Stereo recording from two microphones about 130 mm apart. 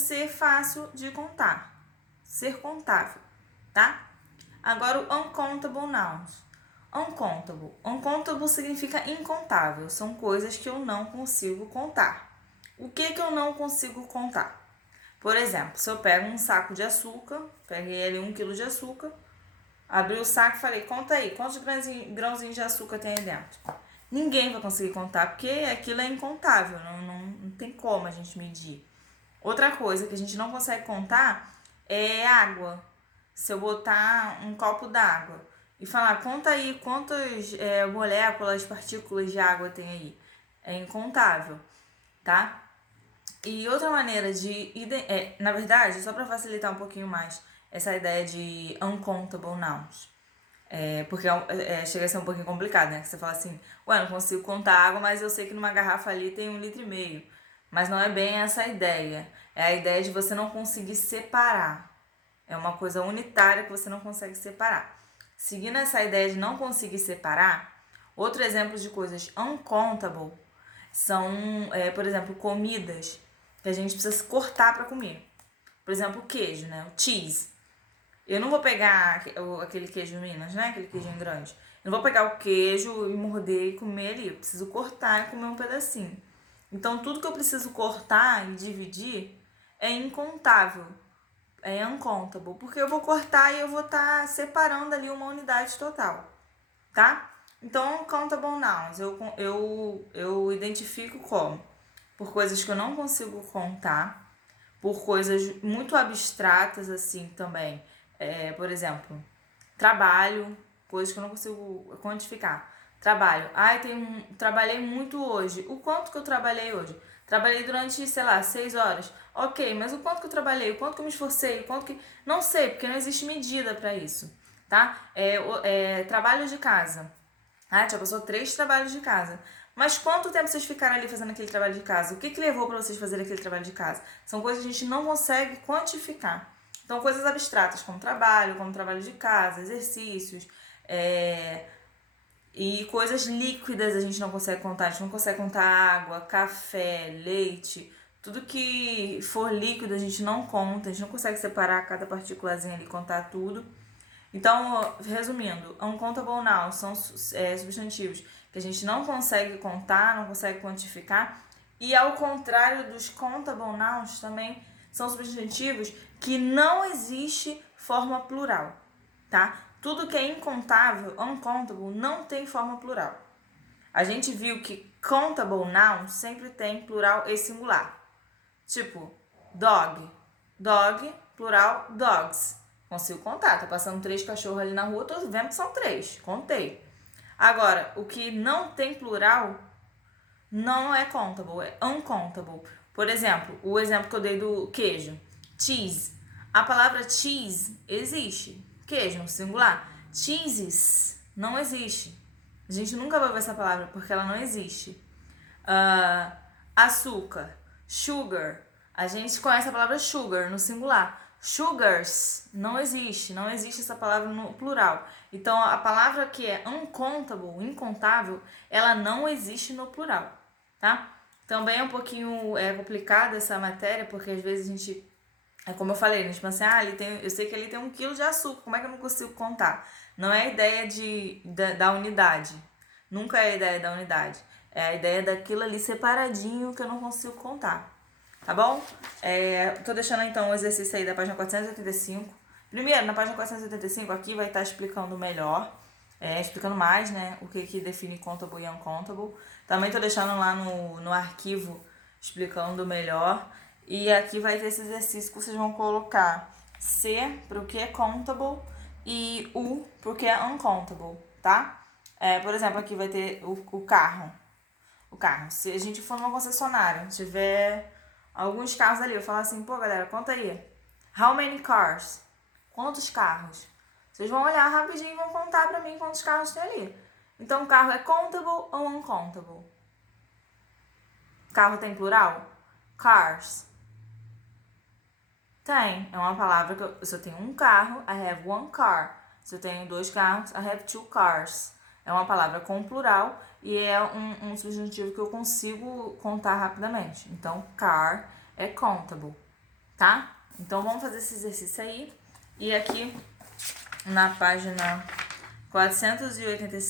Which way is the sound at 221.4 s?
25° right (ahead or behind).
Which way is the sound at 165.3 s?
25° right (ahead or behind).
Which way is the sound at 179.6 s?
25° right (ahead or behind).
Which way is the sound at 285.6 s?
25° right (ahead or behind).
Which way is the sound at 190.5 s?
30° right (ahead or behind).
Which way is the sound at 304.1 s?
20° right (ahead or behind).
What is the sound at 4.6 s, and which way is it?
A woman's voice, 25° right (ahead or behind).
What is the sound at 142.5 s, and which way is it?
Speech, 25° right (ahead or behind).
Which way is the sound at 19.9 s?
25° right (ahead or behind).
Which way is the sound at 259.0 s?
10° right (ahead or behind).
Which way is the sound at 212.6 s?
25° right (ahead or behind).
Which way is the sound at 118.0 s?
25° right (ahead or behind).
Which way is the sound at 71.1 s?
30° right (ahead or behind).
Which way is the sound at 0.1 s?
25° right (ahead or behind).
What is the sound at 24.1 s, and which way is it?
A woman's voice, 25° right (ahead or behind).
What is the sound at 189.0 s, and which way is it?
Speech, 25° right (ahead or behind).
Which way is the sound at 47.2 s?
25° right (ahead or behind).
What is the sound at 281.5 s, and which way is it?
A woman's voice, 25° right (ahead or behind).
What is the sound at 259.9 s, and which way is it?
A woman's voice, 25° right (ahead or behind).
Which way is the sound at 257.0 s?
25° right (ahead or behind).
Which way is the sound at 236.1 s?
20° right (ahead or behind).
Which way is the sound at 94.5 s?
25° right (ahead or behind).